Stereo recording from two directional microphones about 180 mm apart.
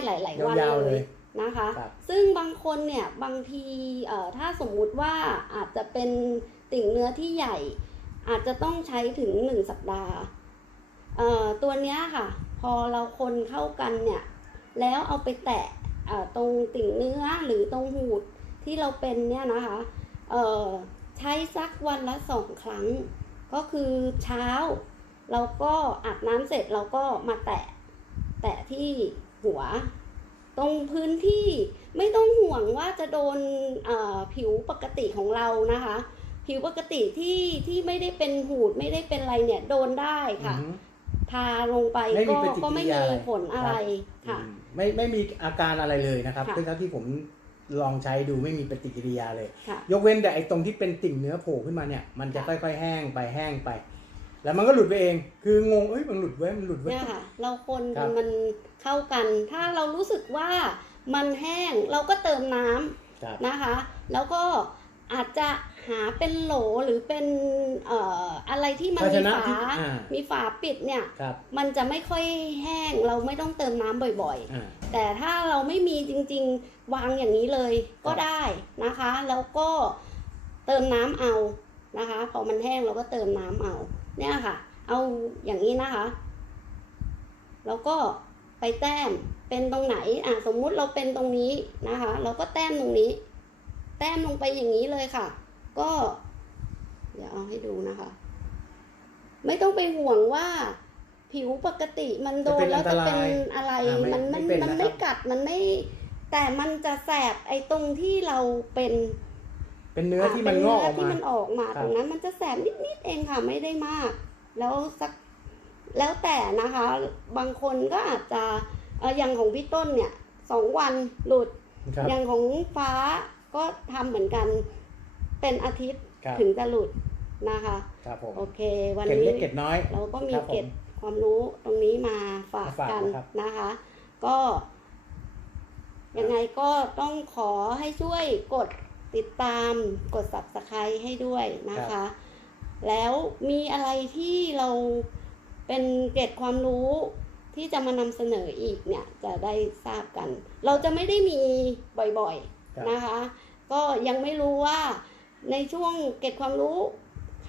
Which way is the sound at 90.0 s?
10° right (ahead or behind).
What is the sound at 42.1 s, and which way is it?
Speech, 15° left (ahead or behind).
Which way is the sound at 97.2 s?
15° right (ahead or behind).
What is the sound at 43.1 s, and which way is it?
A woman's voice, 5° right (ahead or behind).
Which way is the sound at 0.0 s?
10° right (ahead or behind).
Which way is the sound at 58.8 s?
5° right (ahead or behind).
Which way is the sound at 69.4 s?
5° right (ahead or behind).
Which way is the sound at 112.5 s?
10° right (ahead or behind).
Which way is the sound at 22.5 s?
5° right (ahead or behind).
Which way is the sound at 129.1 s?
15° left (ahead or behind).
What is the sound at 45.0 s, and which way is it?
Speech, 15° left (ahead or behind).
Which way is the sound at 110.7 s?
10° right (ahead or behind).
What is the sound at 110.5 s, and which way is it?
Speech, 15° left (ahead or behind).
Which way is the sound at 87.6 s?
5° right (ahead or behind).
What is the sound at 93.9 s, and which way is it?
A child's voice, 10° right (ahead or behind).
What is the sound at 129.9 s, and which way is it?
A woman's voice, 10° right (ahead or behind).